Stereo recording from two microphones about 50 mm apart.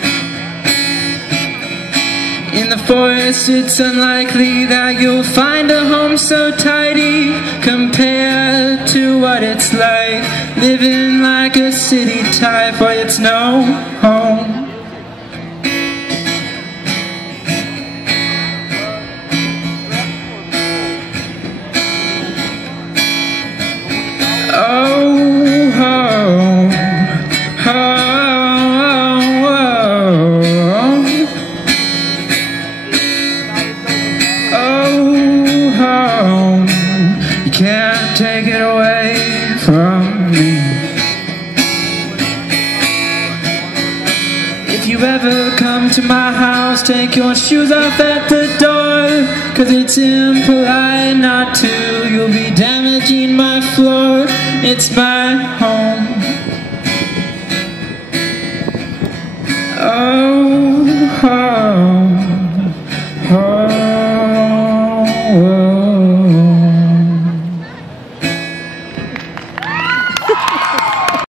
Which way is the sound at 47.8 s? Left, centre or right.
Left.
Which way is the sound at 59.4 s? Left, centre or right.
Left.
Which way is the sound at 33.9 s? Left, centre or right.
Left.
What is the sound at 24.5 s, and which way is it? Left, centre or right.
Music, left.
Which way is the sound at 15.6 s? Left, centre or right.
Left.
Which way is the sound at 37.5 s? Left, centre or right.
Left.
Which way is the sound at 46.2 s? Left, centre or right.
Left.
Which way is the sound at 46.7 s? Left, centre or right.
Left.